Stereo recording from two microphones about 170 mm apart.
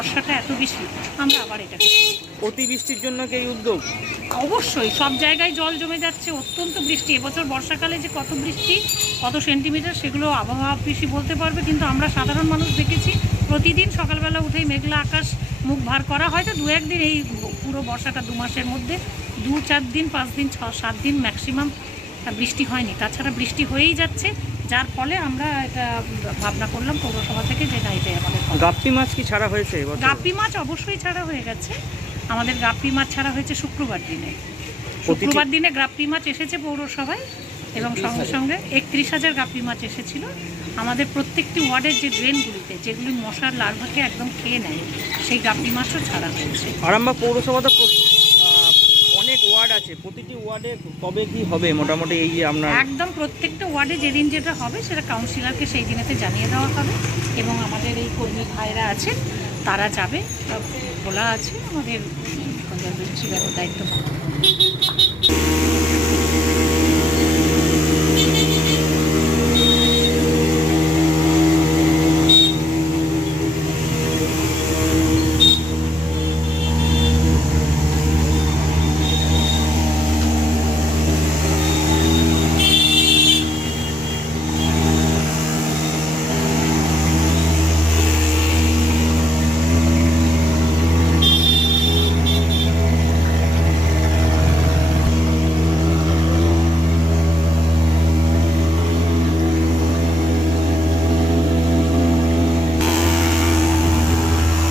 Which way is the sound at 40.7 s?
5° right (ahead or behind).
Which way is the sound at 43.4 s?
10° right (ahead or behind).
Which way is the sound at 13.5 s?
15° right (ahead or behind).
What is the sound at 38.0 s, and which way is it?
Speech, 5° right (ahead or behind).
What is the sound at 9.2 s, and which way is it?
Speech, 10° right (ahead or behind).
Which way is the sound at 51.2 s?
20° right (ahead or behind).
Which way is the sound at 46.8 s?
10° right (ahead or behind).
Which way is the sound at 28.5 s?
20° right (ahead or behind).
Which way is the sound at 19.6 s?
10° right (ahead or behind).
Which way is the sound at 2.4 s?
15° right (ahead or behind).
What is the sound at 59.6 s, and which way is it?
Speech, 10° right (ahead or behind).